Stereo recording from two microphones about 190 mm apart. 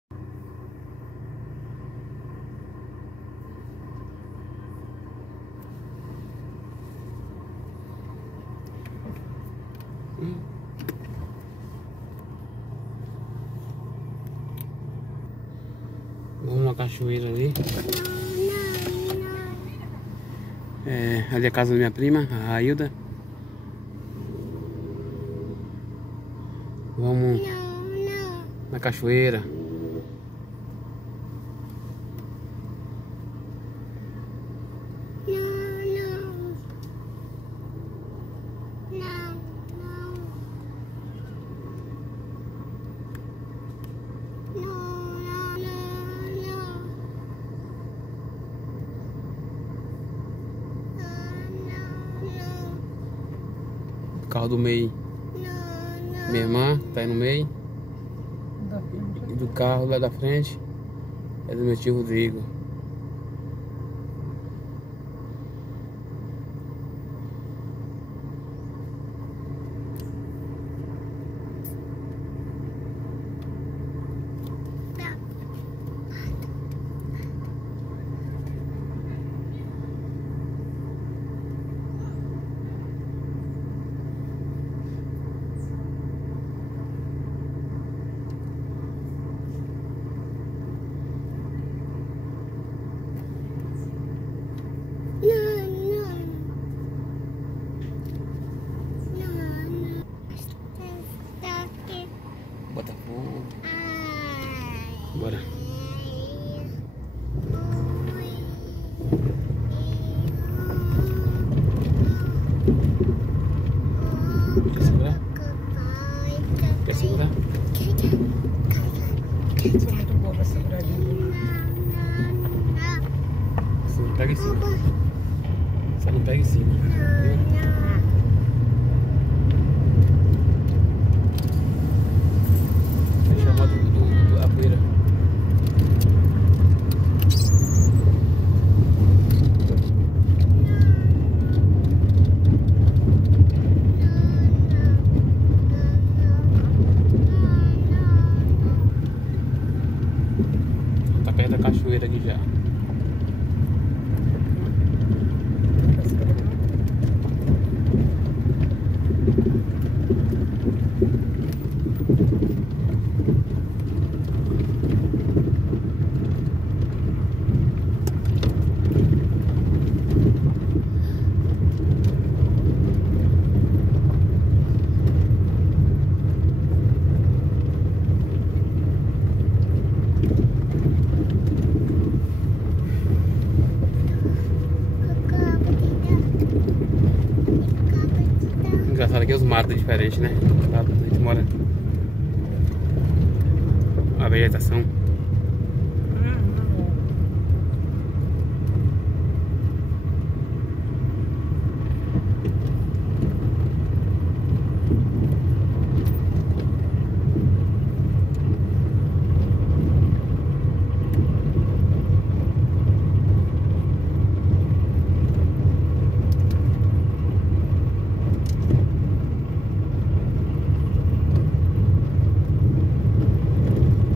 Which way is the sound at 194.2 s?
10° right (ahead or behind).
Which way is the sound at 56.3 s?
15° right (ahead or behind).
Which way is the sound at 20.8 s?
10° left (ahead or behind).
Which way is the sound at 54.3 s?
20° right (ahead or behind).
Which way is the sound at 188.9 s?
15° right (ahead or behind).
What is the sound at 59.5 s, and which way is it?
Speech, 20° right (ahead or behind).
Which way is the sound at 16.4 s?
30° right (ahead or behind).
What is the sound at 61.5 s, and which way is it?
Speech, 15° right (ahead or behind).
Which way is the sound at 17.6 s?
45° right (ahead or behind).